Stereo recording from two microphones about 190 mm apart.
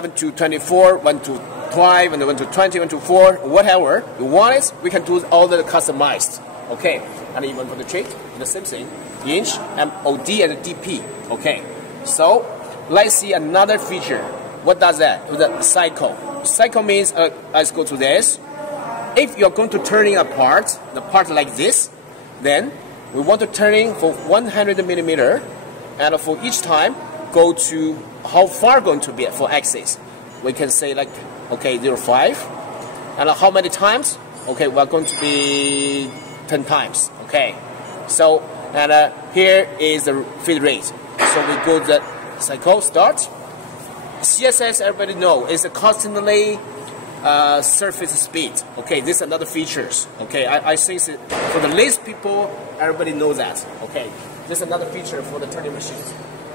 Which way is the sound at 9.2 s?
40° left (ahead or behind).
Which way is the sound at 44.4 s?
60° left (ahead or behind).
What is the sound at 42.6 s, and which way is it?
Speech, 60° left (ahead or behind).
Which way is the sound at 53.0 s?
55° left (ahead or behind).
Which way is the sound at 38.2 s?
60° left (ahead or behind).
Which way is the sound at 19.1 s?
60° left (ahead or behind).